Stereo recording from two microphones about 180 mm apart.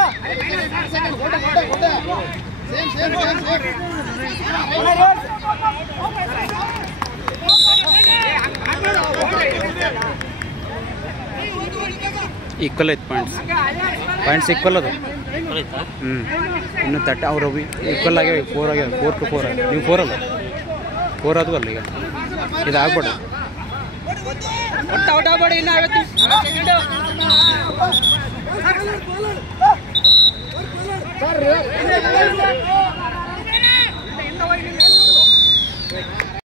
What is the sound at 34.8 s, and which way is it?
Fireworks, 80° right.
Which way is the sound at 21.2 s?
20° right (ahead or behind).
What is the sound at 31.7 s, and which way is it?
Speech, 80° right.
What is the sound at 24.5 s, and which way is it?
Speech, 65° right (ahead or behind).